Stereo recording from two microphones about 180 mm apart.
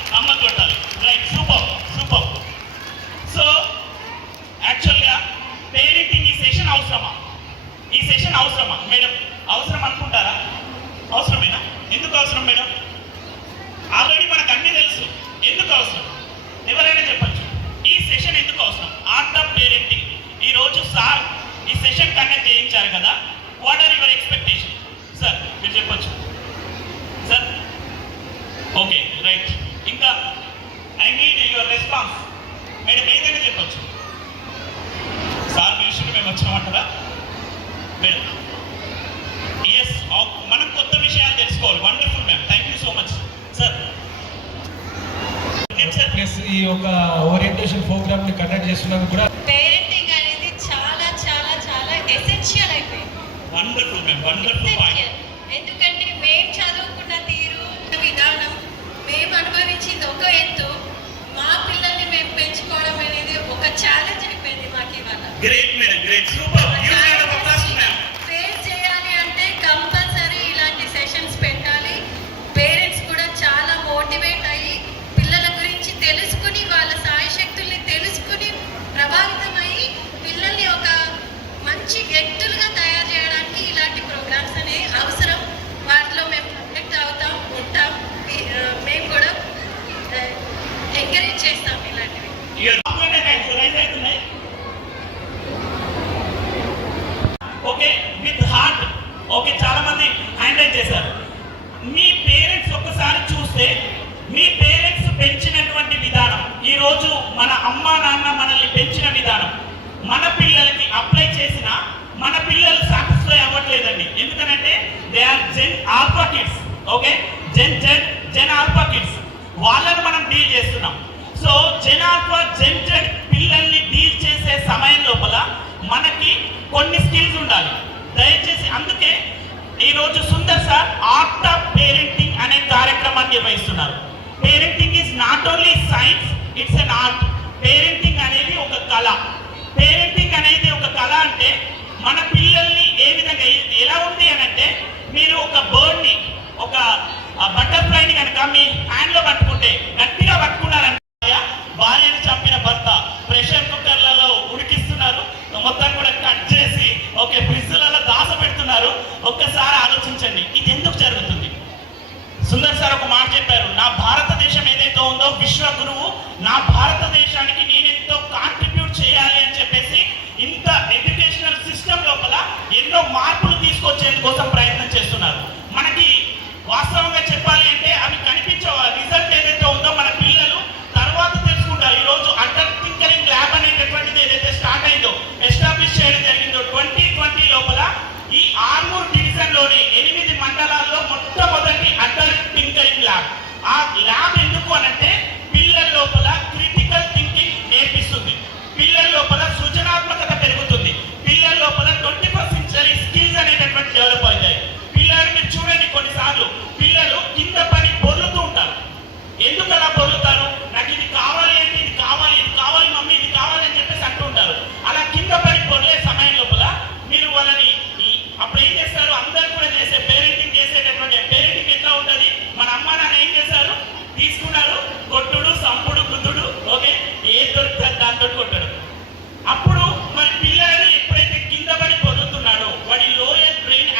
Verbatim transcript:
అమ్మని కొట్టాలి. Right, super super. So యాక్చువల్గా పేరెంటింగ్ ఈ సెషన్ అవసరమా? ఈ సెషన్ అవసరమా మేడం? అవసరం అనుకుంటారా? అవసరమేనా? ఎందుకు అవసరం మేడం? ఆల్రెడీ మనకు అన్నీ తెలుసు. ఎందుకు అవసరం ఎవరైనా చెప్పచ్చు. ఈ సెషన్ ఎందుకు అవసరం? Art of parenting. ఈరోజు సార్ ఈ సెషన్ కండక్ట్ చేయించారు కదా, what are your expectation? Sir మీరు చెప్పచ్చు సార్. Okay right. ఇంకా I need your response. Madam ఏదైనా చెప్పచ్చు. సార్ మీ విషయంలో మేము వచ్చినామంటారా మేడం? ఎస్, మనం కొత్త విషయాలు తెలుసుకోవాలి. Wonderful ma'am, thank you so much sir. Plus ఈ ఒక ఓరియంటేషన్ ప్రోగ్రామ్ ని కండక్ట్ చేస్తున్నాం కూడా. పేరెంటింగ్ అనేది చాలా చాలా చాలా ఎసెన్షియల్ అయిపోయింది. Wonderful ma'am, wonderful point. ఎందుకంటే మేము చదువుకున్న తీరు విధానం మేము అనుభవించింది ఒక ఎత్తు, మా పిల్లల్ని మేము పెంచుకోవడం అనేది ఒక ఛాలెంజ్ అయిపోయింది మాకు ఇవాళ. Great madam, great, super. You have a first ma'am. Face చేయాలి అంటే కంపల్సరీ ఇలాంటి సెషన్స్ పెట్టాలి. పేరెంట్స్ కూడా చాలా మోటివేట్ అయ్యి పిల్లల గురించి తెలుసుకుని వాళ్ళ సాయశక్తుల్ని తెలుసుకుని ప్రభావితమయ్యి పిల్లల్ని ఒక మంచి వ్యక్తులుగా తయారు చేయడానికి ఇలాంటి ప్రోగ్రామ్స్ అనేవి అవసరం. వాటిలో మేము కండక్ట్ అవుతాం ఉంటాం. మేము కూడా ఎంకరేజ్ చేస్తాం ఇలాంటివి. Okay, with heart. ఓకే, చాలా మంది హ్యాండిల్ చేశారు. మీ పేరెంట్స్ ఒక్కసారి చూస్తే మీ పేరెంట్స్ పెంచినటువంటి విధానం, ఈరోజు మన అమ్మ నాన్న మనల్ని పెంచిన విధానం మన పిల్లలకి అప్లై చేసిన మన పిల్లలు సాటిస్ఫై అవ్వట్లేదండి. ఎందుకంటే they are gen alpha kids. Okay, gen Z gen alpha kids, వాళ్ళని మనం డీల్ చేస్తున్నాం. సో జెన్ ఆల్ఫా జెన్ జెడ్ పిల్లల్ని డీల్ చేసే సమయం లోపల మనకి కొన్ని స్కిల్స్ ఉండాలి. దయచేసి అందుకే ఈరోజు Sundar sir art of parenting అనే కార్యక్రమాన్ని నిర్వహిస్తున్నారు. Parenting is not only science, it's an art. Parenting అనేది ఒక కళ. పేరెంటింగ్ అనేది ఒక కళ అంటే మన పిల్లల్ని ఏ విధంగా ఎలా ఉంది అని అంటే, మీరు ఒక బర్డ్ని ఒక బటర్ఫ్లైని కనుక మీ హ్యాండ్లో పట్టుకుంటే గట్టిగా పట్టుకున్నారంటే భార్యను చంపిన భర్త ప్రెషర్ కుక్కర్లలో ఉడికిస్తున్నారు, మొత్తం కూడా కట్ చేసి ఓకే ఫ్రిడ్జ్లలో దాస పెడుతున్నారు. ఒక్కసారి ఆలోచించండి, ఇది ఎందుకు జరుగుతుంది? సుందర్ సార్ ఒక మాట చెప్పారు, నా భారతదేశం ఏదైతే ఉందో విశ్వ గురువు, నా భారతదేశానికి నేను ఎంతో కాంట్రిబ్యూట్ చేయాలి అని చెప్పేసి ఇంత ఎడ్యుకేషనల్ సిస్టమ్ లోపల ఎన్నో మార్పులు తీసుకొచ్చేందుకోసం ప్రయత్నం చేస్తున్నారు. మనకి వాస్తవంగా చెప్పాలి అంటే అవి కనిపించే రిజల్ట్ ఏదైతే ఉందో మన పిల్లలు తర్వాత తెలుసుకుంటారు. ఈరోజు అటల్ టింకరింగ్ ల్యాబ్ అనేటటువంటిది ఏదైతే స్టార్ట్ అయిందో, ఎస్టాబ్లిష్ చేయడం జరిగిందో ట్వంటీ ట్వంటీ లోపల ఈ ఆర్మూర్ డివిజన్ లోని ఎనిమిది మండలాల్లో మొట్టమొదటి అటల్ టింకరింగ్ ల్యాబ్. ఆ ల్యాబ్ ఎందుకు అనంటే పిల్లల లోపల క్రిటికల్ థింకింగ్ నేర్పిస్తుంది, పిల్లల లోపల సృజనాత్మకత పెరుగుతుంది, పిల్లల లోపల ట్వంటీ ఫస్ట్ సెంచరీ స్కిల్స్ అనేటటువంటి డెవలప్ అవుతాయి. పిల్లలు మీరు చూడండి, కొన్నిసార్లు పిల్లలు కింద పడి పొర్లుతూ ఉంటారు. ఎందుకు అలా పొర్లుతారు? నాకు ఇది కావాలి అంటే ఇది కావాలి, ఇది కావాలి మమ్మీ, ఇది కావాలి అని చెప్పేసి అంటూ ఉంటారు. అలా కింద పడి పొర్లే సమయం లోపల మీరు వాళ్ళని అప్పుడు ఏం చేస్తారు? అందరు కూడా చేసే పేరెంటింగ్ చేసేటటువంటి పేరెంటింగ్ ఎట్లా ఉంటుంది? మన అమ్మ నాన్న ఏం చేశారు? తీసుకున్నారు, కొట్టుడు, సంపుడు, గుద్దుడు, ఓకే ఏ దొరుకుతుంది దాంతో కొట్టడు. అప్పుడు మరి పిల్లలు ఎప్పుడైతే కింద పడి పొర్లుతున్నాడో వాడి లోయర్ బ్రెయిన్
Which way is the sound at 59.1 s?
70° left (ahead or behind).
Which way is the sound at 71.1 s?
65° left (ahead or behind).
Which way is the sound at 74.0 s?
65° left (ahead or behind).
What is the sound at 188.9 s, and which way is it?
Music, 10° right (ahead or behind).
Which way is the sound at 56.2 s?
75° left (ahead or behind).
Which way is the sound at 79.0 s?
65° left (ahead or behind).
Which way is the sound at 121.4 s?
5° left (ahead or behind).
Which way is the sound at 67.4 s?
70° left (ahead or behind).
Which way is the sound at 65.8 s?
70° left (ahead or behind).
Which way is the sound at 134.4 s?
Centre (ahead or behind).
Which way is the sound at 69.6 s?
65° left (ahead or behind).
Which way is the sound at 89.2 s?
70° left (ahead or behind).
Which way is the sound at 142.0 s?
Centre (ahead or behind).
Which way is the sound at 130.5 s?
Centre (ahead or behind).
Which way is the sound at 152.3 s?
10° right (ahead or behind).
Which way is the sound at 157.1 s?
5° right (ahead or behind).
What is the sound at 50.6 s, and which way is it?
Music, 75° left (ahead or behind).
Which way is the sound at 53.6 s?
75° left (ahead or behind).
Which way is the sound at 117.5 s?
5° left (ahead or behind).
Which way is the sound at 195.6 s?
10° right (ahead or behind).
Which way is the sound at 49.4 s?
70° left (ahead or behind).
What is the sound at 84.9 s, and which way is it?
Music, 65° left (ahead or behind).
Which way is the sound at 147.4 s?
Centre (ahead or behind).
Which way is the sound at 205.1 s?
10° right (ahead or behind).